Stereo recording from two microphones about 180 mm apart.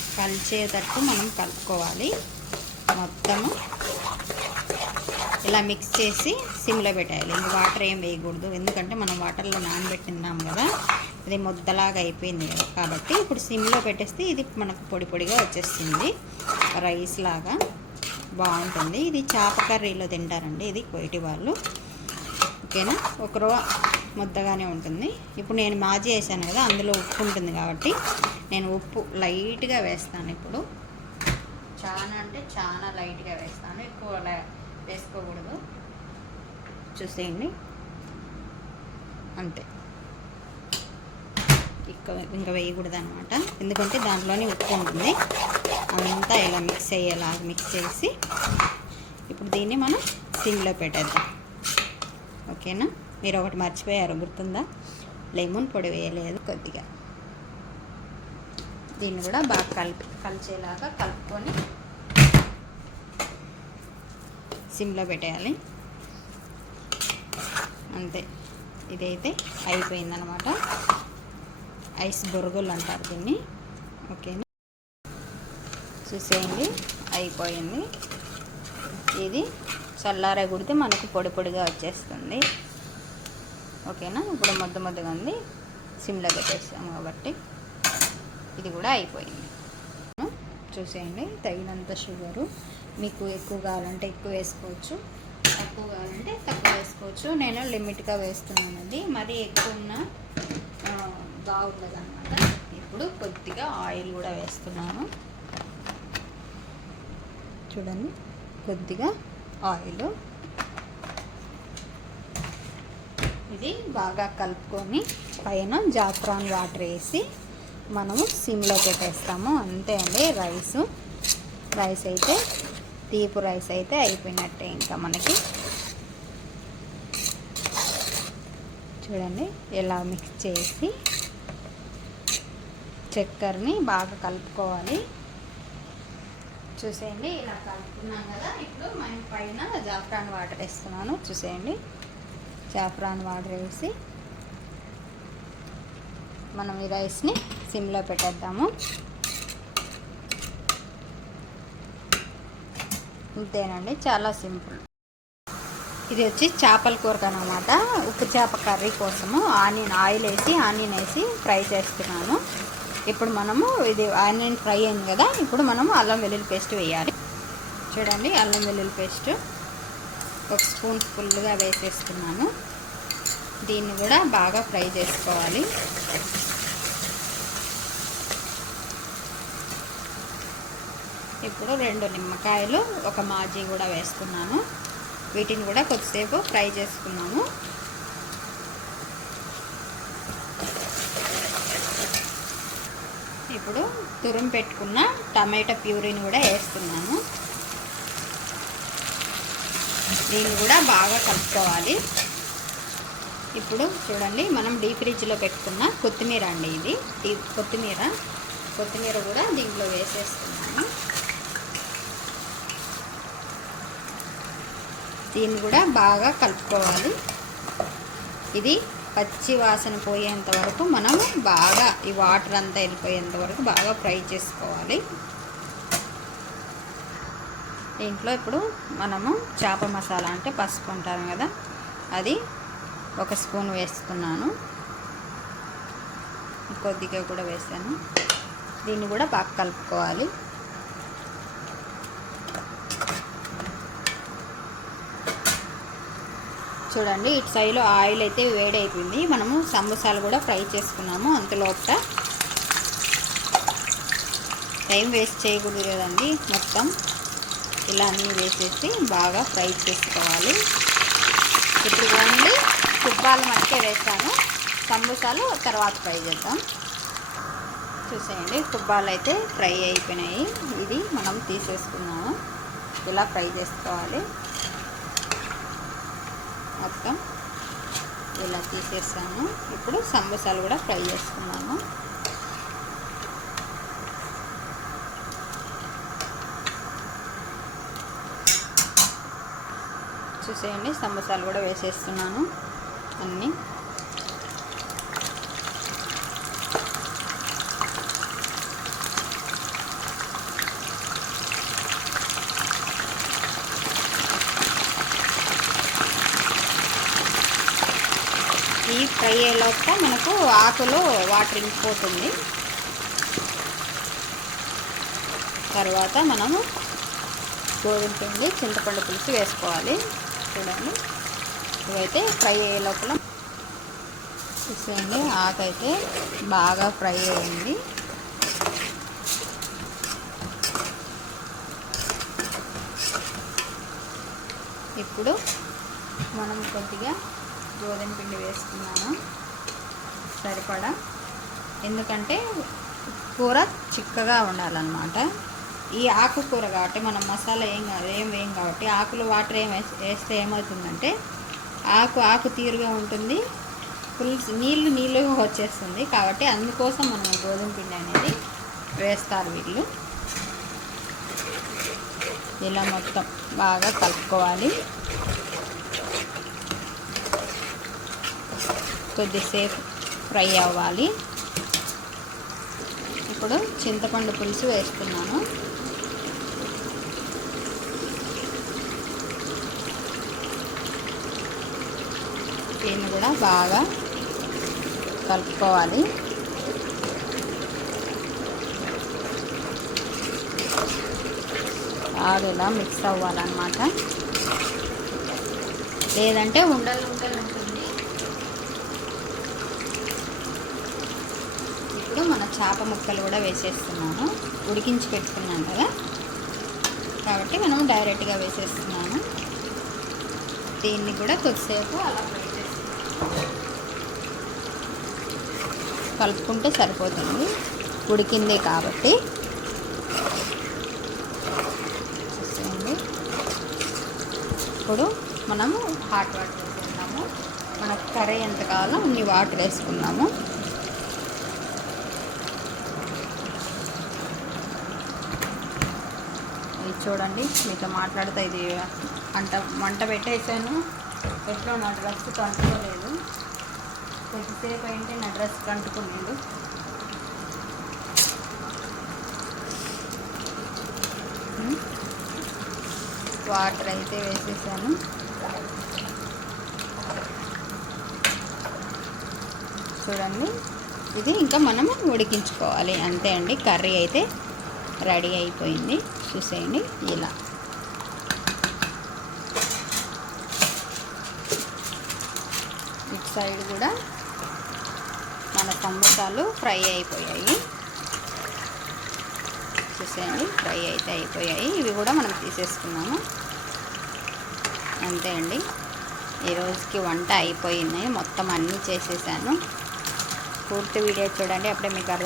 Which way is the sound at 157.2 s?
15° left (ahead or behind).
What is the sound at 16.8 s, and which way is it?
Speech, 40° left (ahead or behind).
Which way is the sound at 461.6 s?
40° left (ahead or behind).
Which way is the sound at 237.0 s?
Centre (ahead or behind).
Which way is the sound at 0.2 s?
45° left (ahead or behind).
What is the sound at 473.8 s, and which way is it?
Speech, 20° left (ahead or behind).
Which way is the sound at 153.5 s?
10° left (ahead or behind).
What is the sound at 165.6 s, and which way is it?
Speech, 15° left (ahead or behind).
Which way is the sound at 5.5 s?
40° left (ahead or behind).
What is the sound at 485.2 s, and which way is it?
Speech, 5° left (ahead or behind).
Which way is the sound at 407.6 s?
30° left (ahead or behind).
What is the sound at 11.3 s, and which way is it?
Speech, 40° left (ahead or behind).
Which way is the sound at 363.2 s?
35° left (ahead or behind).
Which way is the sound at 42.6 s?
50° left (ahead or behind).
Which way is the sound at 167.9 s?
55° left (ahead or behind).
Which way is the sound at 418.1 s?
20° left (ahead or behind).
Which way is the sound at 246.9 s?
20° left (ahead or behind).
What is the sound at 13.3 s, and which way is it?
Speech, 45° left (ahead or behind).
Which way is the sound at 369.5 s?
35° left (ahead or behind).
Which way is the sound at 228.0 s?
Centre (ahead or behind).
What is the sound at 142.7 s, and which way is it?
A woman's voice, 25° right (ahead or behind).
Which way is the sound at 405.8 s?
40° left (ahead or behind).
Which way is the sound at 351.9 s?
40° left (ahead or behind).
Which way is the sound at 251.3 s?
40° left (ahead or behind).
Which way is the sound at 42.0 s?
30° left (ahead or behind).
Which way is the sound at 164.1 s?
20° left (ahead or behind).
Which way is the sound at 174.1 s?
45° left (ahead or behind).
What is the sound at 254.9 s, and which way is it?
Speech, 45° left (ahead or behind).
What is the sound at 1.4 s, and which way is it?
Speech, 40° left (ahead or behind).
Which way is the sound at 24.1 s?
40° left (ahead or behind).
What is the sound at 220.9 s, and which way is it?
Speech, 50° left (ahead or behind).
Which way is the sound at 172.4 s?
50° left (ahead or behind).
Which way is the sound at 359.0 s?
Centre (ahead or behind).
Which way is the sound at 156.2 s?
45° left (ahead or behind).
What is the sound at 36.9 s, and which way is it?
Speech, 5° left (ahead or behind).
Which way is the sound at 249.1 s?
40° left (ahead or behind).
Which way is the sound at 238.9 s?
10° left (ahead or behind).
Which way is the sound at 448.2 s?
10° right (ahead or behind).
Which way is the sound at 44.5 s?
10° left (ahead or behind).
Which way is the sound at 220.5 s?
40° left (ahead or behind).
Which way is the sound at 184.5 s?
40° left (ahead or behind).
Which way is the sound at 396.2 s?
35° left (ahead or behind).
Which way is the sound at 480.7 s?
5° left (ahead or behind).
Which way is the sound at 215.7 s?
50° left (ahead or behind).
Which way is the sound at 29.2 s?
55° left (ahead or behind).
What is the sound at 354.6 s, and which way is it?
Speech, 35° left (ahead or behind).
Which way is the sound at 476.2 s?
Centre (ahead or behind).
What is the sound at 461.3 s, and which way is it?
Speech, 20° left (ahead or behind).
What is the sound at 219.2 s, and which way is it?
Speech, 50° left (ahead or behind).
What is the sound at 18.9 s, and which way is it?
Speech, 40° left (ahead or behind).